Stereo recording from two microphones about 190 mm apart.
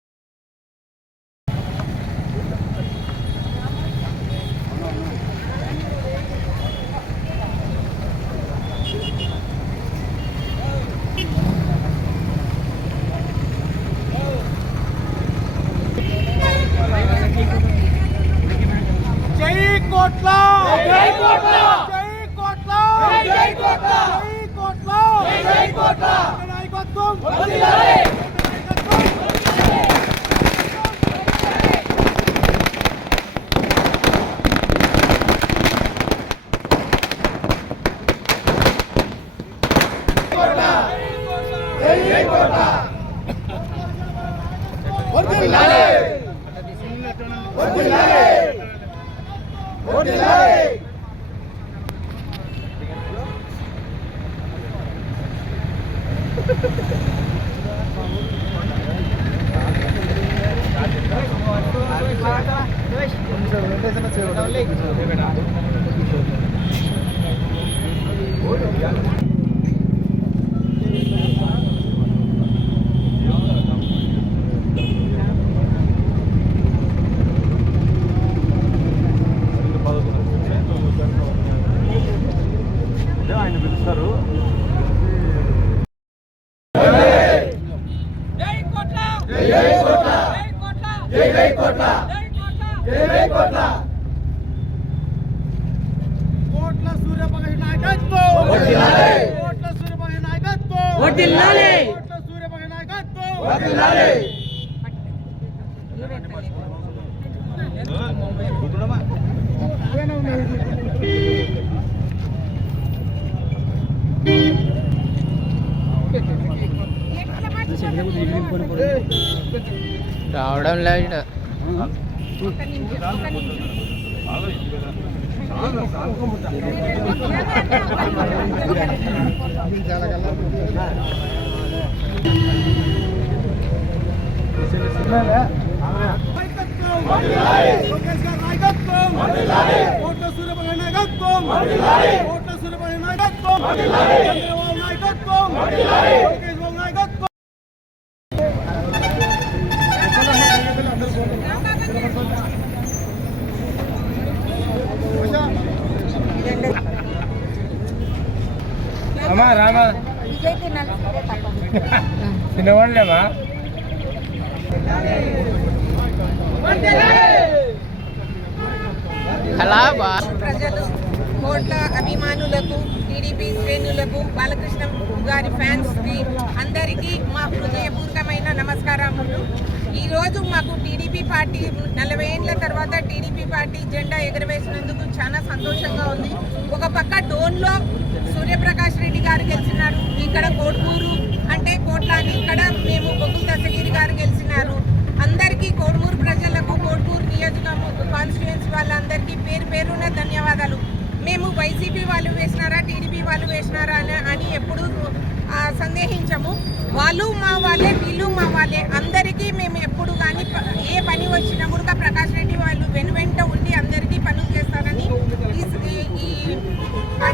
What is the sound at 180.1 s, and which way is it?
Speech, centre (ahead or behind).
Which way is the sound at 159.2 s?
55° right (ahead or behind).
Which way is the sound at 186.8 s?
Centre (ahead or behind).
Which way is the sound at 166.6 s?
50° right (ahead or behind).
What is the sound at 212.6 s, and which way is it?
Vehicle, 5° right (ahead or behind).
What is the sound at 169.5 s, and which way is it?
Speech, centre (ahead or behind).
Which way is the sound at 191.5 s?
Centre (ahead or behind).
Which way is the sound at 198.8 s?
5° right (ahead or behind).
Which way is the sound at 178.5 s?
5° right (ahead or behind).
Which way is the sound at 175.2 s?
5° right (ahead or behind).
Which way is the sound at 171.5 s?
Centre (ahead or behind).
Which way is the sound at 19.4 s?
5° left (ahead or behind).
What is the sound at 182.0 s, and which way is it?
Speech, 5° right (ahead or behind).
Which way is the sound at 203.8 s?
5° right (ahead or behind).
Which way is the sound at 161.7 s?
55° right (ahead or behind).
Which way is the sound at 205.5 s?
5° right (ahead or behind).